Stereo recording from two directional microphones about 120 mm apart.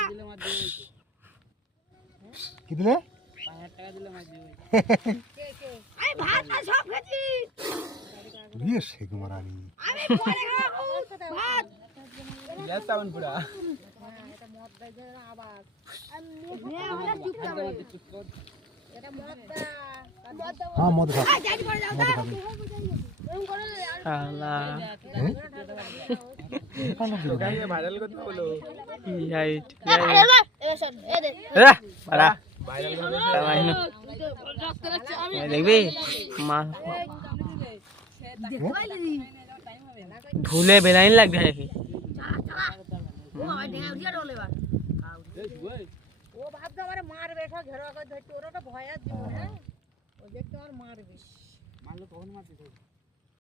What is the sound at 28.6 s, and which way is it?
Speech, 30° right (ahead or behind).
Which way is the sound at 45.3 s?
25° right (ahead or behind).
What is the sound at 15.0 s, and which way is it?
Speech, 30° right (ahead or behind).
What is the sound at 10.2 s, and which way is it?
Speech, 80° right.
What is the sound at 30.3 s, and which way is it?
Speech, 55° right (ahead or behind).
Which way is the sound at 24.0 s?
10° right (ahead or behind).